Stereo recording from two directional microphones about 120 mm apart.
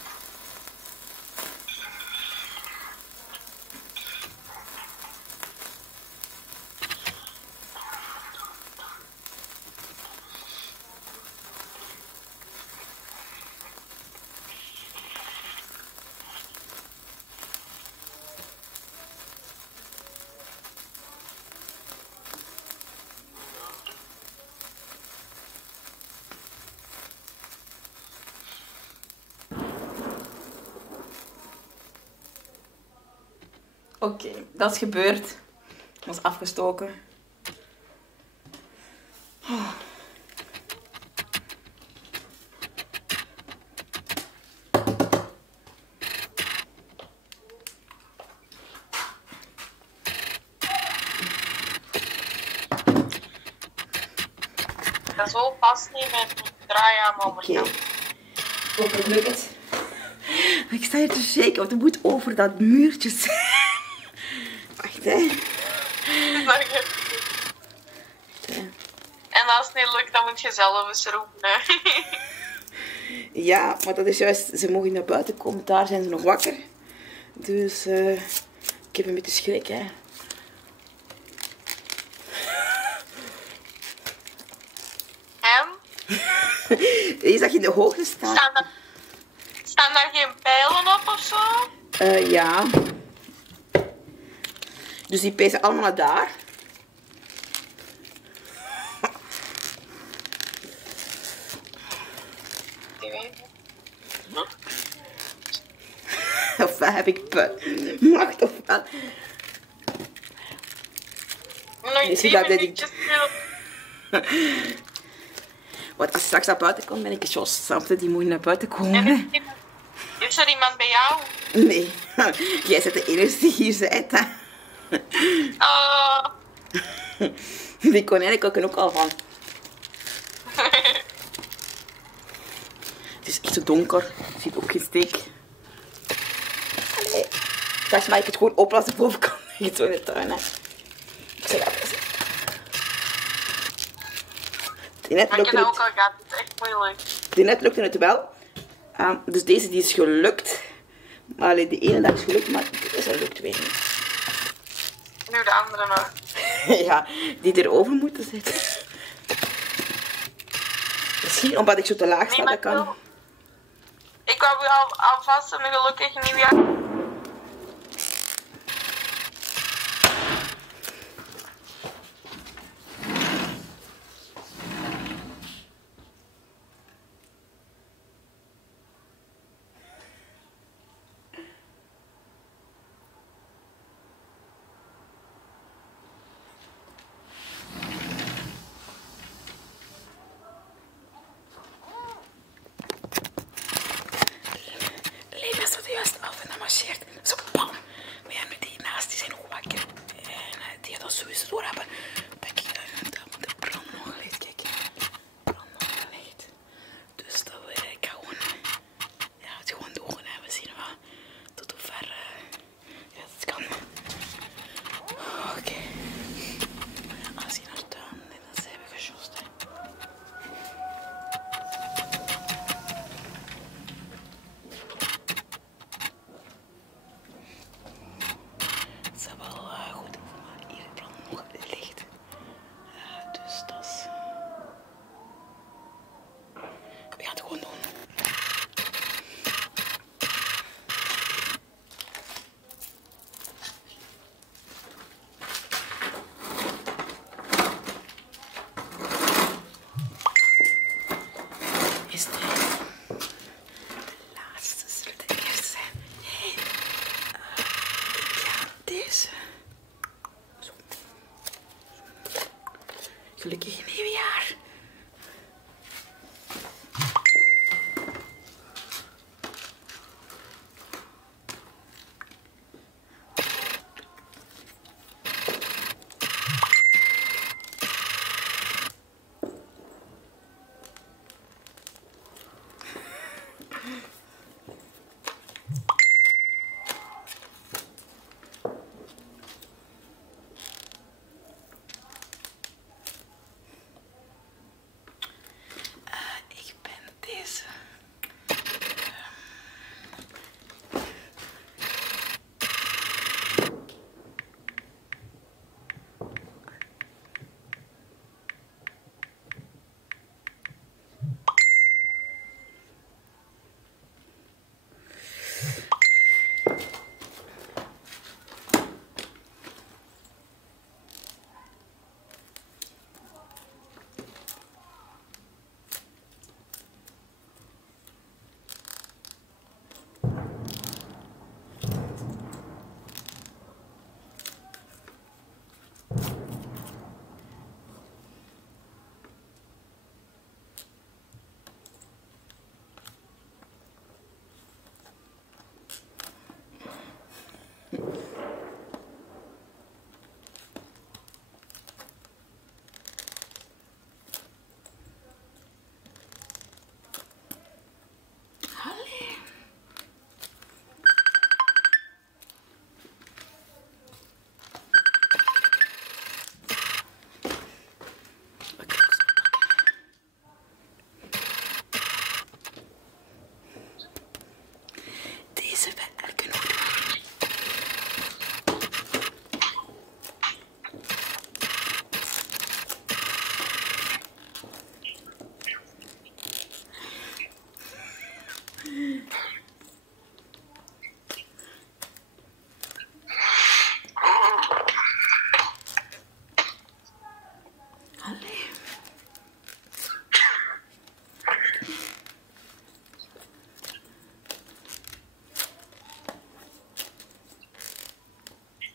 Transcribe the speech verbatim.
Oké, okay, dat is gebeurd. Dat is afgestoken. Oh. Dat zo past niet met draaien momenteel. Oké, hopelijk lukt het. Ik sta hier te shaken, want het moet over dat muurtje. Wacht, hè. En als het niet lukt, dan moet je zelf eens roepen. Ja, maar dat is juist, ze mogen naar buiten komen, daar zijn ze nog wakker. Dus uh, ik heb een beetje schrik, hè. En? Is dat je in de hoogte staat? Staan, er, staan daar geen pijlen op of zo? Uh, ja. Dus die pezen allemaal naar daar. Ofwel heb ik pijn. Wacht, ofwel. Is dat dat ik... Wat, als je straks naar buiten komt, ben ik geschost. Snapte, die moet naar buiten komen. Is er iemand bij jou? Nee. Jij bent de enige die hier zit, hè. Oh. Die konijnen koken ook al van. Het is echt zo donker. Je ziet ook geen steek. Allee. Straks maak ik het gewoon op als de bovenkant ligt zo in de tuin. Hè. Ik zeg dat eens. Net lukte het. Ook al gaat, het is echt moeilijk. Net lukte het wel. Uh, dus deze die is gelukt. Maar allee, de ene dag is gelukt, maar deze lukt weer niet. Nu de andere nog. Ja, die erover moeten zitten. Misschien omdat ik zo te laag sta, nee, dat kan. Wil... Ik wou al, alvast een gelukkig nieuwjaar. Zo, bam. Maar ja, nu die naast, die zijn nog wakker. En uh, die had dat sowieso door hebben. Dat ik uh, dat moet er brand nog licht, kijk. Brand nog licht. Dus dat uh, ik ga gewoon, uh, ja, het gewoon doen en we zien wel tot hoe ver uh, ja, het kan. Oké. Okay. Als je naar tuin, dan zijn we geschost. Het is wel uh, goed over, maar hier brandt nog licht. Uh, dus dat is... We gaan het gewoon doen. Is dit de laatste? Zullen de eerste zijn? Nee. Uh, ja, deze. Zo. Gelukkig nieuwjaar.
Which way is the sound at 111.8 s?
Centre (ahead or behind).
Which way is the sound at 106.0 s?
10° right (ahead or behind).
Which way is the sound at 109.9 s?
25° right (ahead or behind).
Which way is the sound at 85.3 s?
Centre (ahead or behind).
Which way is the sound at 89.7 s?
Centre (ahead or behind).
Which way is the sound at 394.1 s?
60° right (ahead or behind).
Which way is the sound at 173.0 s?
25° left (ahead or behind).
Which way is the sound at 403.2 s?
25° right (ahead or behind).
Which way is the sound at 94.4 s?
5° right (ahead or behind).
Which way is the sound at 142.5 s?
15° right (ahead or behind).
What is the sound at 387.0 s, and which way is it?
Dog, 10° left (ahead or behind).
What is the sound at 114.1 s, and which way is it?
Speech, 5° right (ahead or behind).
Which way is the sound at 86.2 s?
15° right (ahead or behind).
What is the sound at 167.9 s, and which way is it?
Ratchet, 15° right (ahead or behind).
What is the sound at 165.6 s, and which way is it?
Speech, 40° left (ahead or behind).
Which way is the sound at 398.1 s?
15° left (ahead or behind).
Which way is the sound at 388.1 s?
10° left (ahead or behind).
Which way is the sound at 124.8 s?
Centre (ahead or behind).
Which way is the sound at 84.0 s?
25° right (ahead or behind).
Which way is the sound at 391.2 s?
15° left (ahead or behind).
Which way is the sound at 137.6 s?
Centre (ahead or behind).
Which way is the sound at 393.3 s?
65° right (ahead or behind).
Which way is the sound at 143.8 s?
20° right (ahead or behind).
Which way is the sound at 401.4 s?
55° right (ahead or behind).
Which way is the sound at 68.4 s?
25° right (ahead or behind).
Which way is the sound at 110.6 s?
20° right (ahead or behind).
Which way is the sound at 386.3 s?
15° left (ahead or behind).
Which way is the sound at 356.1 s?
15° left (ahead or behind).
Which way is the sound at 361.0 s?
65° right (ahead or behind).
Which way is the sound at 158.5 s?
10° right (ahead or behind).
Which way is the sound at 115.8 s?
5° right (ahead or behind).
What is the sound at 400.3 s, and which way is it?
Cough, 60° right (ahead or behind).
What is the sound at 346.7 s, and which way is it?
Sniff, 10° left (ahead or behind).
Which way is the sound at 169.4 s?
15° right (ahead or behind).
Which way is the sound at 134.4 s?
15° left (ahead or behind).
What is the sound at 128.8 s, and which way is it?
Speech, 25° right (ahead or behind).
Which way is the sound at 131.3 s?
25° right (ahead or behind).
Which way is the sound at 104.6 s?
25° right (ahead or behind).